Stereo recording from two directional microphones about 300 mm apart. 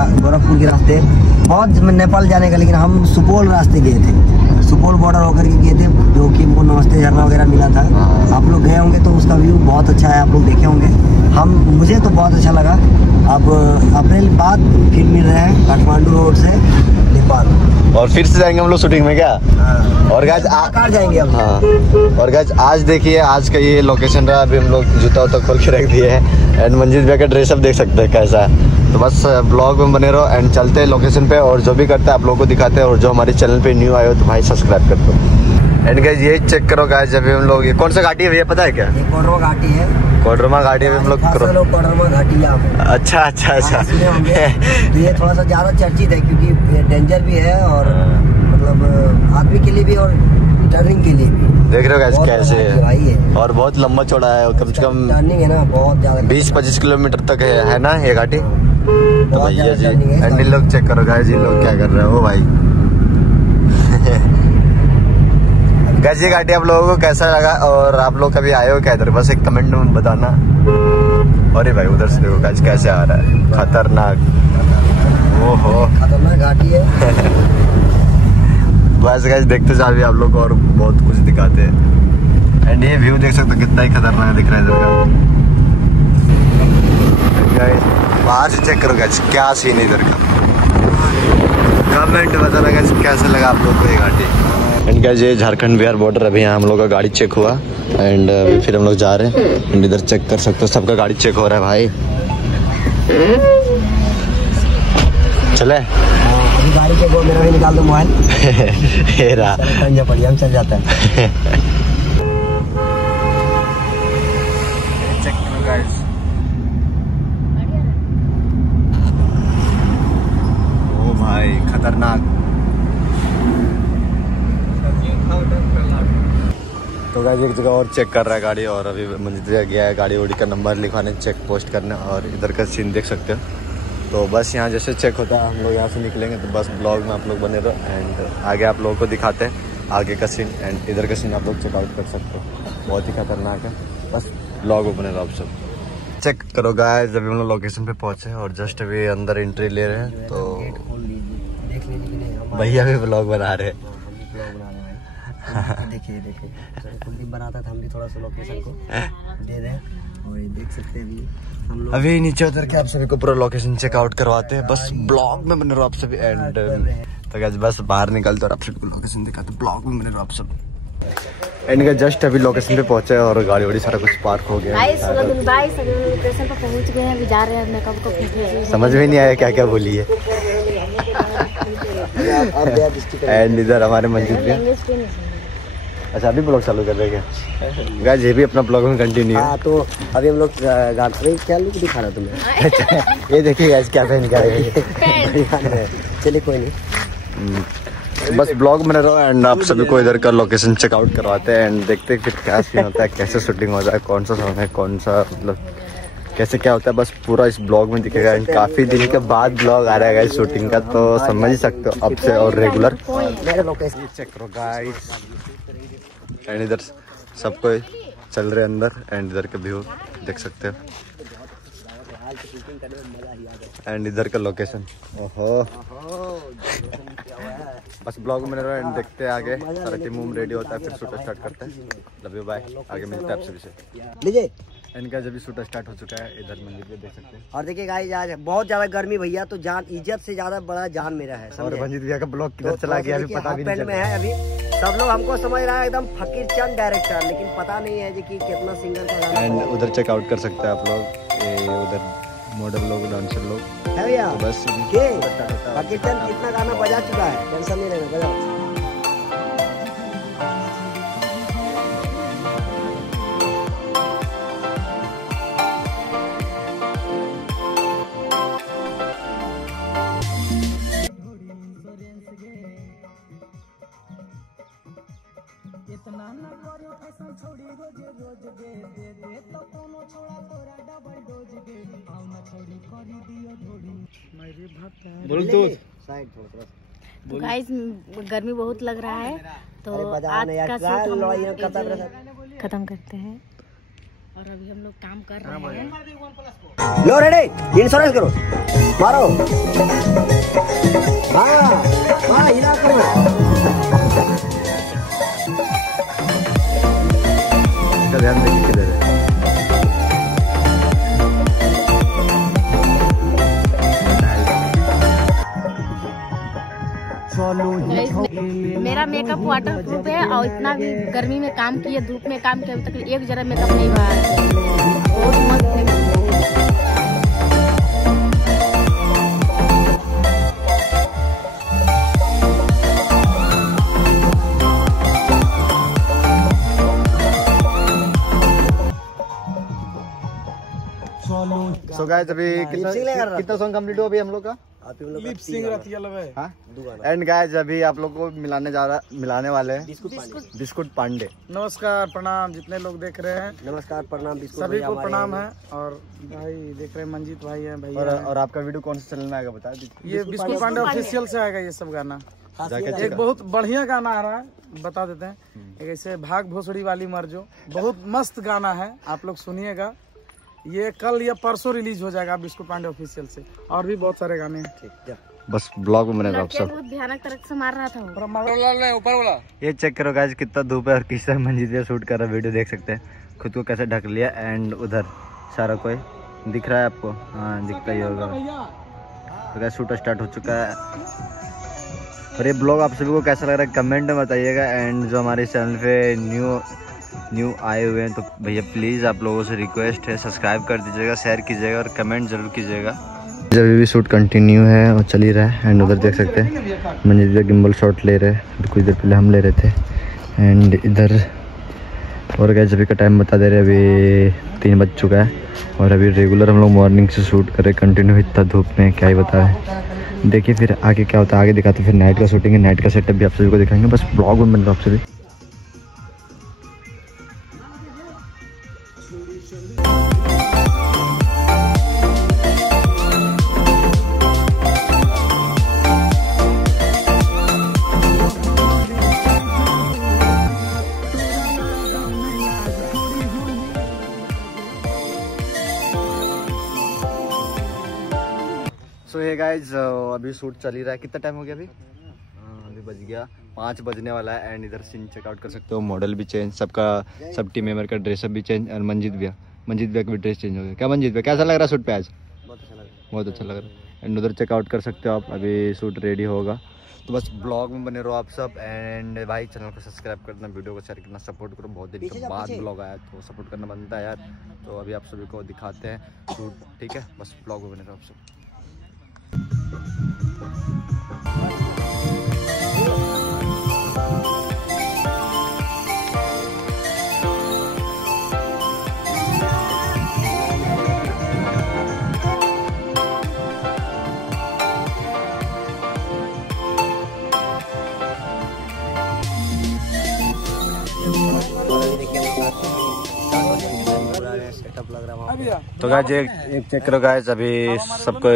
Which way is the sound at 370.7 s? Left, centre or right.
Centre.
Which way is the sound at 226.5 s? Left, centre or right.
Left.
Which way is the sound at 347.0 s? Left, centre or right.
Centre.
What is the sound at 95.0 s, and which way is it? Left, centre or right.
A man's voice, centre.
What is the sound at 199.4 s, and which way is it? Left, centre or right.
Speech, centre.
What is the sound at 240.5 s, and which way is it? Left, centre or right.
A man's voice, centre.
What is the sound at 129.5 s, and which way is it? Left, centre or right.
Speech, centre.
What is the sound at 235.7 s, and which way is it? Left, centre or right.
Speech, centre.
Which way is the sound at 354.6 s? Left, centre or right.
Centre.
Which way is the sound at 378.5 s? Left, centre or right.
Right.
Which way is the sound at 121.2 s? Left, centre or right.
Centre.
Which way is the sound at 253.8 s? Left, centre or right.
Centre.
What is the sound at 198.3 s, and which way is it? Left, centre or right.
Speech, centre.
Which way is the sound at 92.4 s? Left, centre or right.
Centre.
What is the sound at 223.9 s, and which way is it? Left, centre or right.
Speech, centre.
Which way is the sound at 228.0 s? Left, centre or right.
Centre.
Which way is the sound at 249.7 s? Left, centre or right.
Centre.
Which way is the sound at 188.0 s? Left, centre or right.
Centre.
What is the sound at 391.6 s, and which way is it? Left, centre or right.
Music, centre.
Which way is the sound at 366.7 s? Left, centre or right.
Centre.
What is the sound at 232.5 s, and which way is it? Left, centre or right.
Speech, centre.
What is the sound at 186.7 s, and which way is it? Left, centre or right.
Speech, centre.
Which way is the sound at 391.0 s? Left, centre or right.
Centre.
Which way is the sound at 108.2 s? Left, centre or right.
Centre.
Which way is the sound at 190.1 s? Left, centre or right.
Centre.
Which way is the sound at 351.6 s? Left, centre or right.
Centre.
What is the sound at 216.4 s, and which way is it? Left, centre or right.
A man's voice, centre.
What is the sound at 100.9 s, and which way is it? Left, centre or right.
A man's voice, centre.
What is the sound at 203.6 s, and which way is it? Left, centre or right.
Speech, centre.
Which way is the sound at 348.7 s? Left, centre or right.
Centre.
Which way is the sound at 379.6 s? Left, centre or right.
Centre.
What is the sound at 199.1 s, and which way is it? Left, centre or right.
A man's voice, left.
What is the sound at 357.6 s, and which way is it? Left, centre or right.
A man's voice, centre.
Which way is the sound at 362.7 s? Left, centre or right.
Centre.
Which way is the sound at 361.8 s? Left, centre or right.
Centre.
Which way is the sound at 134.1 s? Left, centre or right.
Centre.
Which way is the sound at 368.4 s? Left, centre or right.
Centre.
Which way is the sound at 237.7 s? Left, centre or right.
Centre.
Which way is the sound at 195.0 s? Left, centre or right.
Centre.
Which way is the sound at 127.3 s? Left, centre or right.
Centre.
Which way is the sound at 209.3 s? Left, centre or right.
Centre.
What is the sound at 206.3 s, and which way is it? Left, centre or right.
Speech, centre.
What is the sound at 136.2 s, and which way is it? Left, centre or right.
Speech, centre.